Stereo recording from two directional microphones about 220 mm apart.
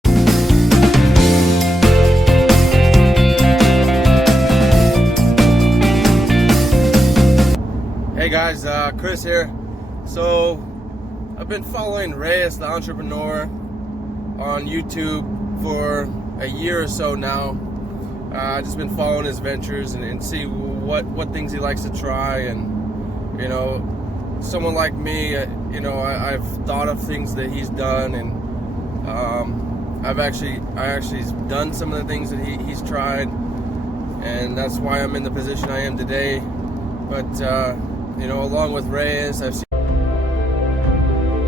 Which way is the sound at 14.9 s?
15° right (ahead or behind).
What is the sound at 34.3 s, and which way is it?
Speech, 10° right (ahead or behind).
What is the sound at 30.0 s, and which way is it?
Speech, 10° right (ahead or behind).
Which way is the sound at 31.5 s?
15° right (ahead or behind).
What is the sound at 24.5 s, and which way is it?
Speech, 10° right (ahead or behind).